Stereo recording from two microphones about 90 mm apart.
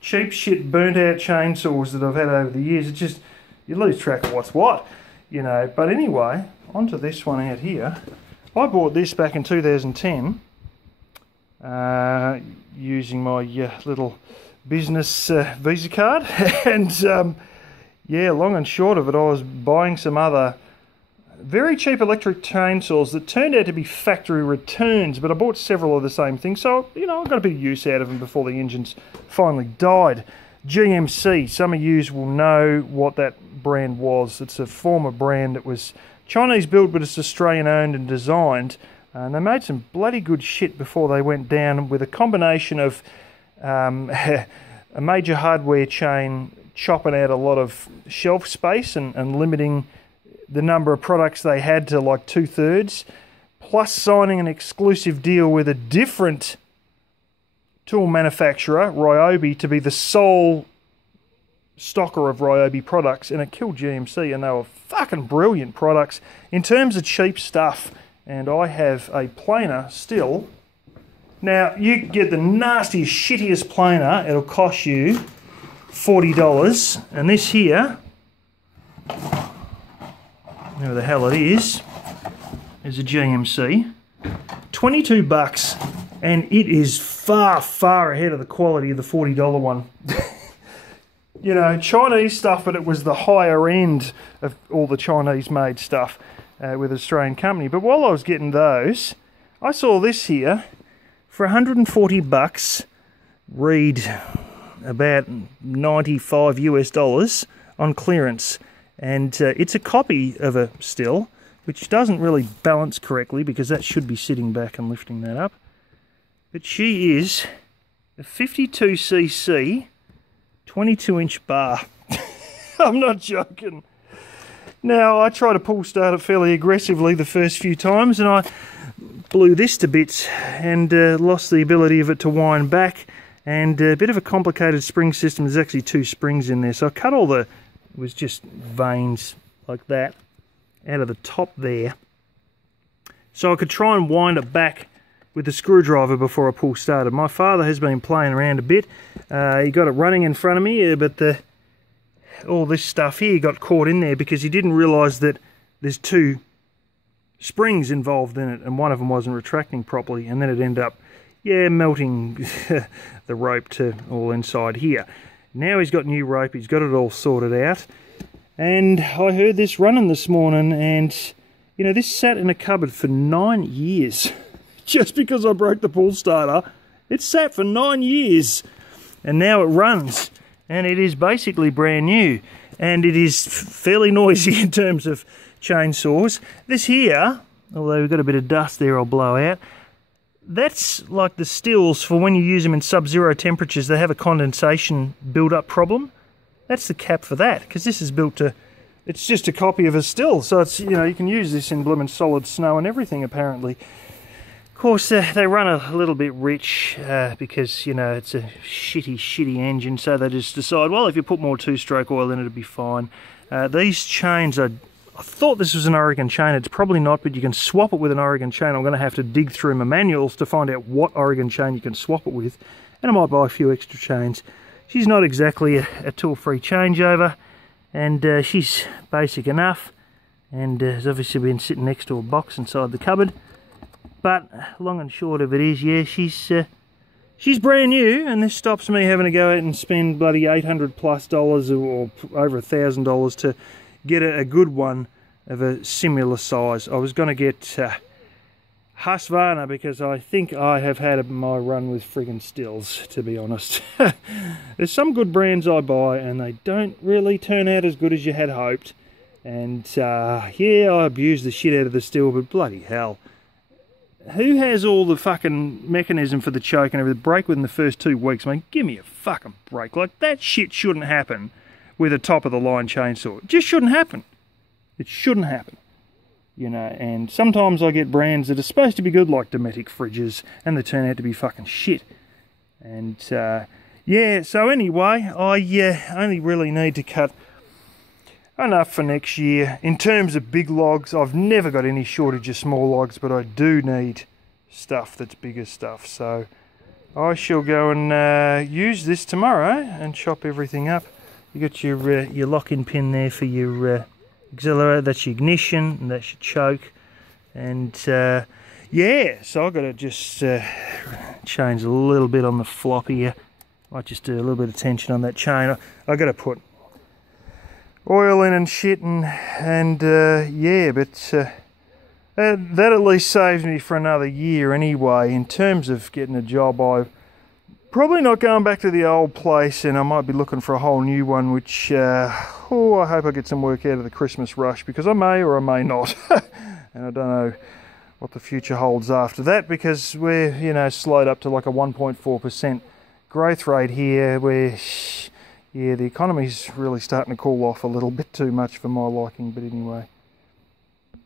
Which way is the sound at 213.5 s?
5° right (ahead or behind).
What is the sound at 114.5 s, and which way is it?
Speech, 30° right (ahead or behind).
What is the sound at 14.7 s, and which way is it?
Speech, 15° right (ahead or behind).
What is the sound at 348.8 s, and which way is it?
Speech, 5° right (ahead or behind).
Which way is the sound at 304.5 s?
25° right (ahead or behind).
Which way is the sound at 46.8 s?
Centre (ahead or behind).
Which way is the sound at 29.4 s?
Centre (ahead or behind).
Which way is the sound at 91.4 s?
25° right (ahead or behind).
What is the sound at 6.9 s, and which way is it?
Speech, 30° right (ahead or behind).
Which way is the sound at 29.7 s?
15° right (ahead or behind).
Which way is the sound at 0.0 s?
30° right (ahead or behind).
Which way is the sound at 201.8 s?
30° right (ahead or behind).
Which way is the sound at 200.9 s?
40° right (ahead or behind).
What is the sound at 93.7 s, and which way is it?
Speech, 30° right (ahead or behind).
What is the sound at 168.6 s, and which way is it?
Speech, 90° right.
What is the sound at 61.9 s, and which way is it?
Speech, 10° right (ahead or behind).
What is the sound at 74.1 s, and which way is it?
A man's voice, 20° right (ahead or behind).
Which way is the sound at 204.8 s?
20° right (ahead or behind).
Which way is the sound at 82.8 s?
10° right (ahead or behind).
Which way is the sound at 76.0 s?
10° right (ahead or behind).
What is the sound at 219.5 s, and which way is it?
Speech, 20° right (ahead or behind).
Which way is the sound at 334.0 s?
5° right (ahead or behind).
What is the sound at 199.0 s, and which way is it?
Speech, 30° right (ahead or behind).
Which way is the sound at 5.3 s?
20° right (ahead or behind).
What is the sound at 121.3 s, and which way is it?
Speech, 10° right (ahead or behind).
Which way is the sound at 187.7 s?
35° right (ahead or behind).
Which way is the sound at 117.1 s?
10° right (ahead or behind).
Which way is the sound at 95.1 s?
10° right (ahead or behind).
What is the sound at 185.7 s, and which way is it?
Speech, 30° right (ahead or behind).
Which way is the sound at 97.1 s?
20° right (ahead or behind).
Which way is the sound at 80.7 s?
20° right (ahead or behind).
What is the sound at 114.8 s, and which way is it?
Speech, 15° right (ahead or behind).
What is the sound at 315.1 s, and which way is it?
Speech, 25° right (ahead or behind).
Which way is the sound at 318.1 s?
15° right (ahead or behind).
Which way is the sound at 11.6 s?
Centre (ahead or behind).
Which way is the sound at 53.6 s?
15° right (ahead or behind).